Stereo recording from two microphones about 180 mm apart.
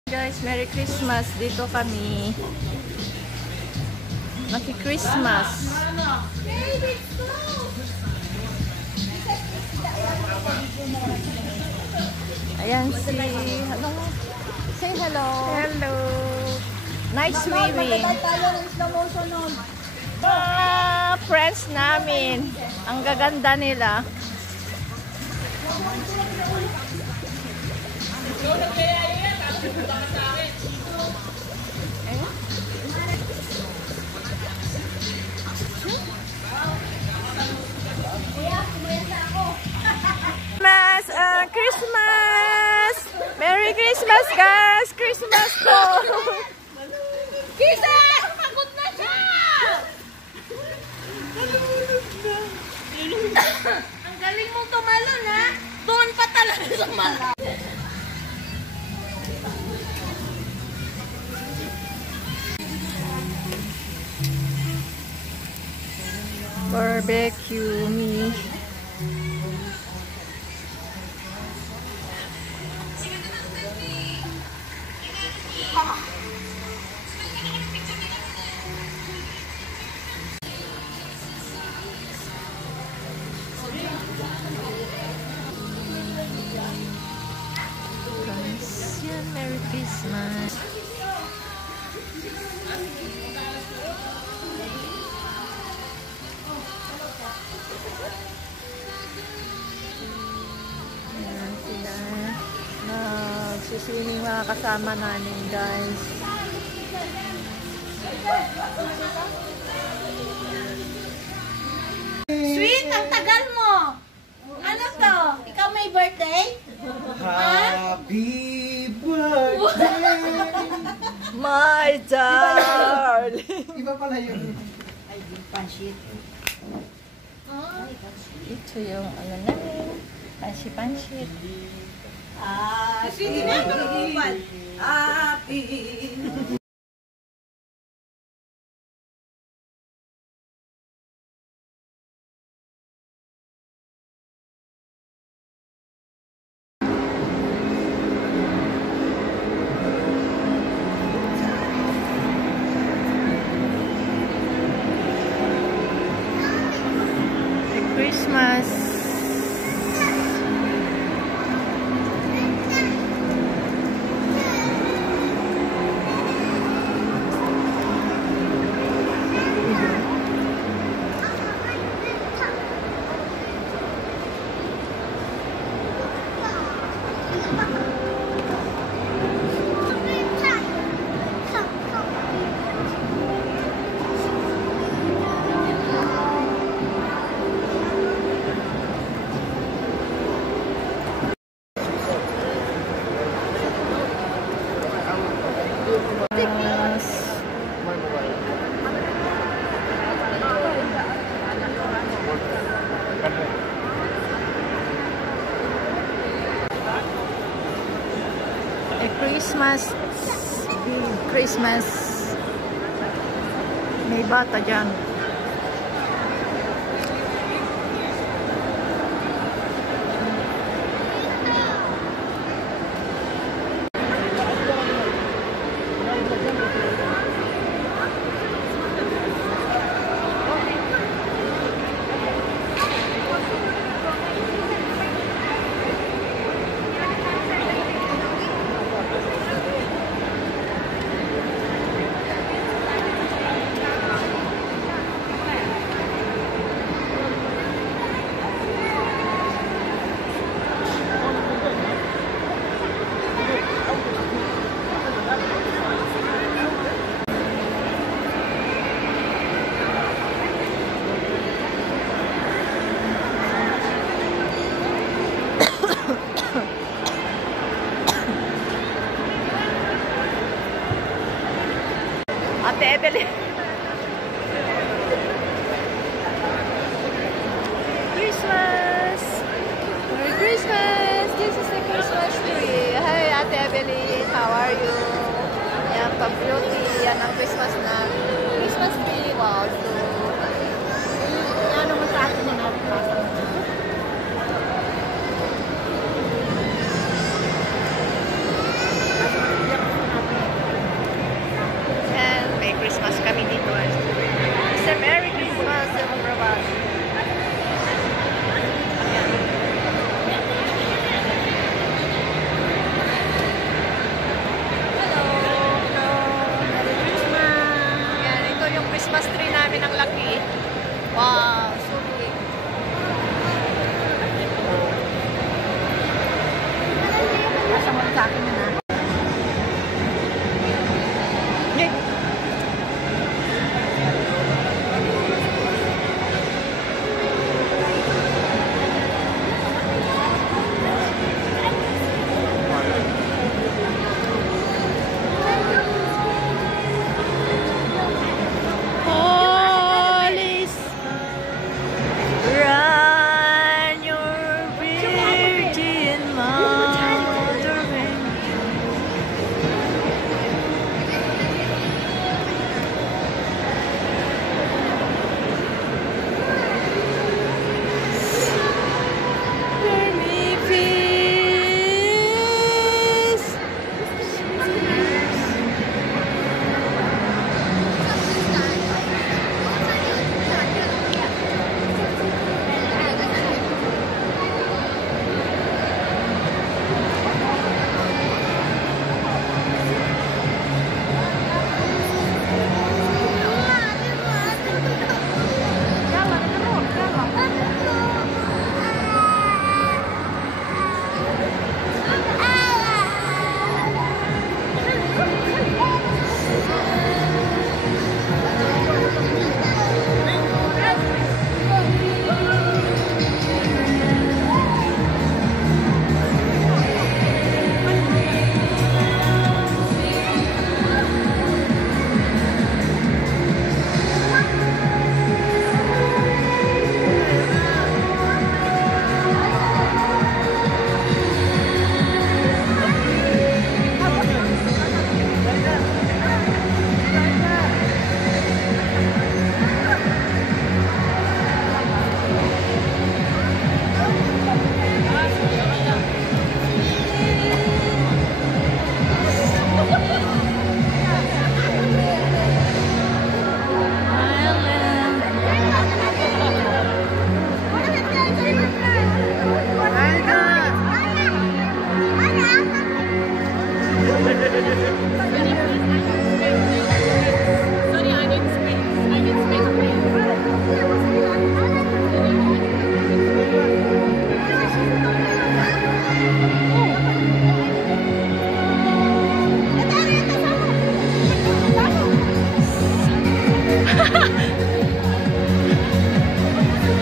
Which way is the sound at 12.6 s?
15° left (ahead or behind).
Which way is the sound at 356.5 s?
10° left (ahead or behind).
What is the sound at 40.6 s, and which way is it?
Child singing, 15° left (ahead or behind).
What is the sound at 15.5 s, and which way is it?
Speech, centre (ahead or behind).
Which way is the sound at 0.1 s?
Centre (ahead or behind).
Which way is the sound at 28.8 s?
60° left (ahead or behind).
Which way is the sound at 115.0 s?
45° right (ahead or behind).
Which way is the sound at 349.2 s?
25° left (ahead or behind).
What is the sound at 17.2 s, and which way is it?
Speech, 10° left (ahead or behind).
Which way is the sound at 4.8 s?
Centre (ahead or behind).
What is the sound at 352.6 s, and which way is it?
Music, 10° left (ahead or behind).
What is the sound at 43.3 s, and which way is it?
Speech, centre (ahead or behind).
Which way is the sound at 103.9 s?
10° right (ahead or behind).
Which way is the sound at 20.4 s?
5° left (ahead or behind).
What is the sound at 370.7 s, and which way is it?
Music, 30° left (ahead or behind).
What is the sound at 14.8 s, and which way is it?
Speech, 20° left (ahead or behind).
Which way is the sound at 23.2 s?
10° left (ahead or behind).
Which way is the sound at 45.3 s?
50° right (ahead or behind).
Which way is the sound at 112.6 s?
55° right (ahead or behind).